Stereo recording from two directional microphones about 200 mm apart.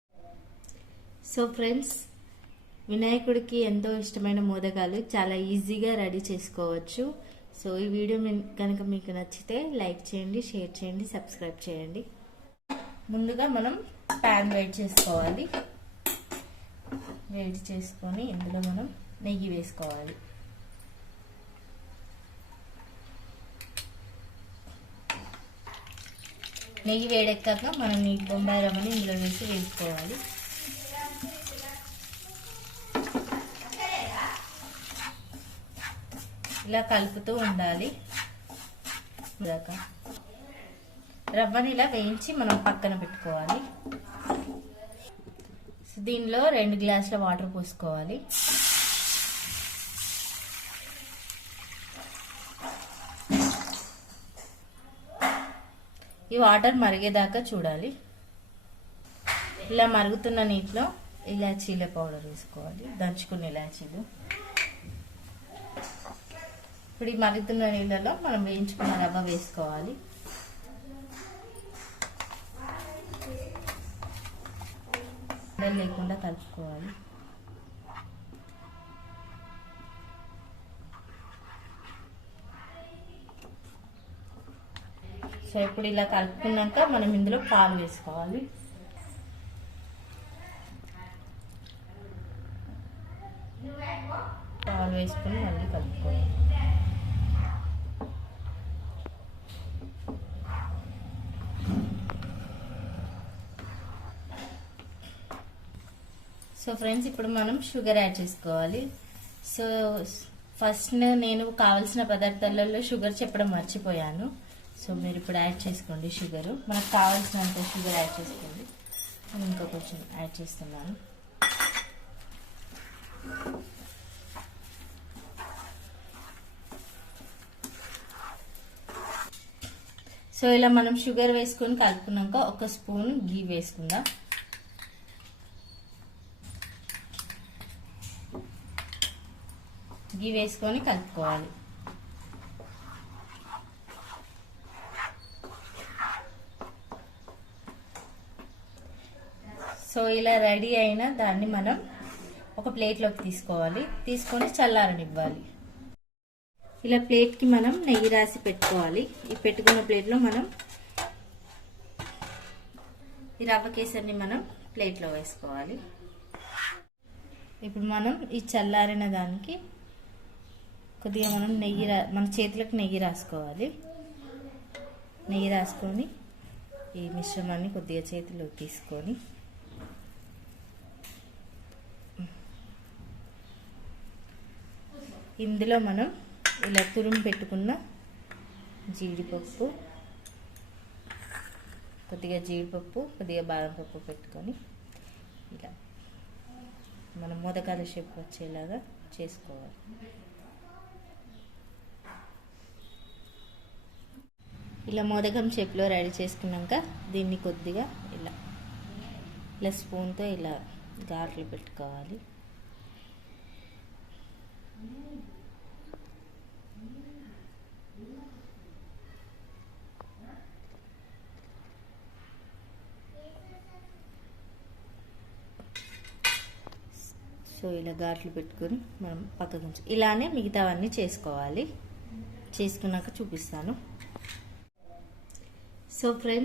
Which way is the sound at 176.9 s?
40° right (ahead or behind).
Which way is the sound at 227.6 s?
35° right (ahead or behind).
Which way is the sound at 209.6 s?
40° right (ahead or behind).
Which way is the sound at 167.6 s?
35° right (ahead or behind).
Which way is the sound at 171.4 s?
35° right (ahead or behind).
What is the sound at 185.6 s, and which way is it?
A woman's voice, 40° right (ahead or behind).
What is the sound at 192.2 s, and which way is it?
A woman's voice, 45° right (ahead or behind).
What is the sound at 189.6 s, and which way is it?
A woman's voice, 45° right (ahead or behind).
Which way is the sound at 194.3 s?
35° right (ahead or behind).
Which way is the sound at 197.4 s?
45° right (ahead or behind).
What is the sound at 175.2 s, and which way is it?
A woman's voice, 40° right (ahead or behind).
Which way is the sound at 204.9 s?
35° right (ahead or behind).